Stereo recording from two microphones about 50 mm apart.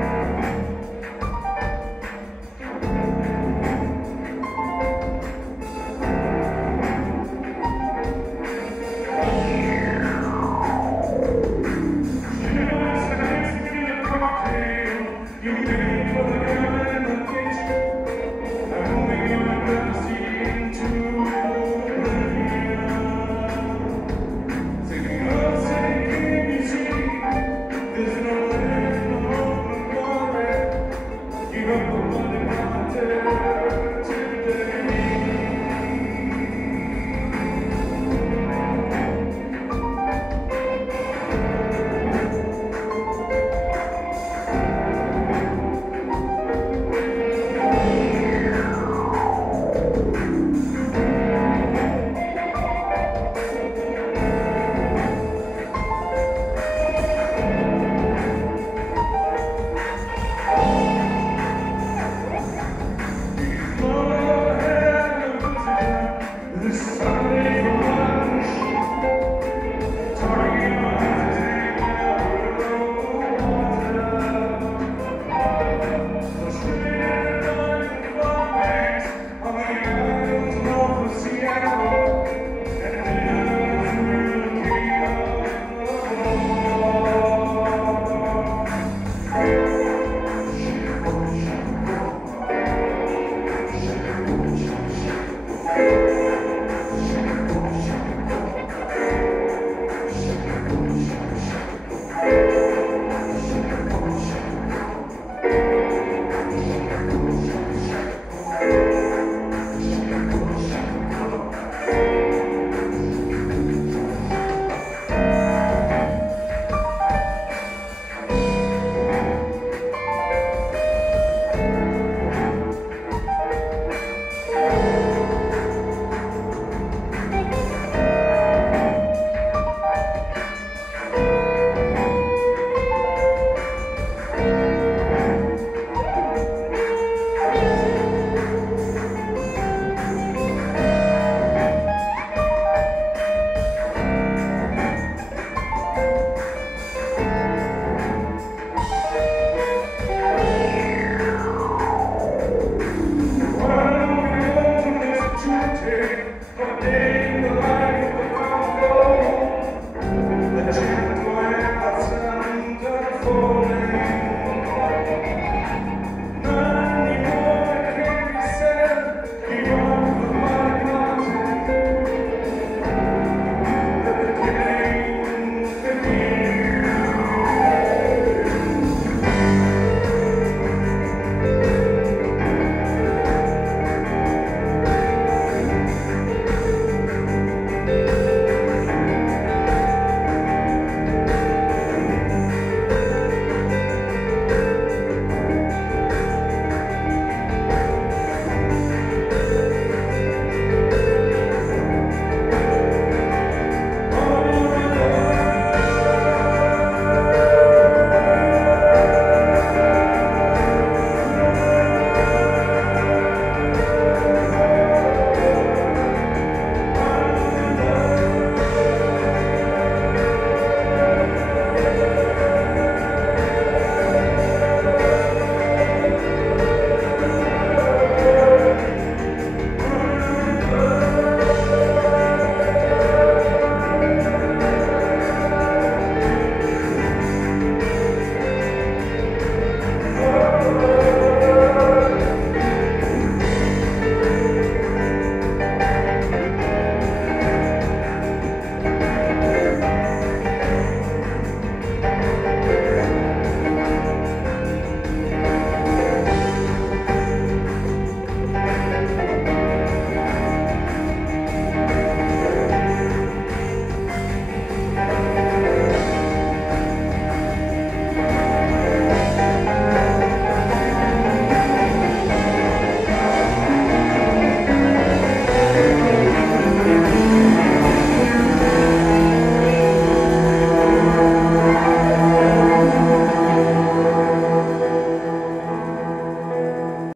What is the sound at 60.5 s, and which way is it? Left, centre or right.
Music, centre.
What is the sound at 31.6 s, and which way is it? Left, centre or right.
Music, centre.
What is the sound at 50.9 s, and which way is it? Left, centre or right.
Music, centre.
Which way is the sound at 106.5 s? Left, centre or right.
Centre.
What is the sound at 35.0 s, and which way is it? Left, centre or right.
Music, centre.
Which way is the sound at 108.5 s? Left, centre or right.
Centre.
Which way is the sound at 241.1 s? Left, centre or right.
Centre.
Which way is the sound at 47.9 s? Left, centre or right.
Centre.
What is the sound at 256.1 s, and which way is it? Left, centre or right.
Music, centre.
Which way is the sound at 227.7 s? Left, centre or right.
Centre.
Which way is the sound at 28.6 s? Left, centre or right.
Centre.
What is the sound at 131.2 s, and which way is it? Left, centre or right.
Music, centre.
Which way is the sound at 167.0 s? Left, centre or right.
Centre.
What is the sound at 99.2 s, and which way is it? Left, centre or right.
Music, centre.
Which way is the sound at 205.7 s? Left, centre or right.
Centre.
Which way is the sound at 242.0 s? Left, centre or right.
Centre.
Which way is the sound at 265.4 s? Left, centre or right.
Centre.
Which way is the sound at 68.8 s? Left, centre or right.
Centre.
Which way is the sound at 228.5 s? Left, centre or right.
Centre.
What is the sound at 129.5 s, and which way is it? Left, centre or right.
Music, centre.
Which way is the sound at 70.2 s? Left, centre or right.
Centre.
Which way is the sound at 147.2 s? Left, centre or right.
Centre.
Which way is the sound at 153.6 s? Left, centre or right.
Centre.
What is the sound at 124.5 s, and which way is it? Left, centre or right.
Music, centre.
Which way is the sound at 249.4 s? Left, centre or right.
Centre.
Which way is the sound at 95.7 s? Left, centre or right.
Centre.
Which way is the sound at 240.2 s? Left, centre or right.
Centre.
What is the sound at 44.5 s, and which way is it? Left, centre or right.
Music, centre.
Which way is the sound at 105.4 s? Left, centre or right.
Centre.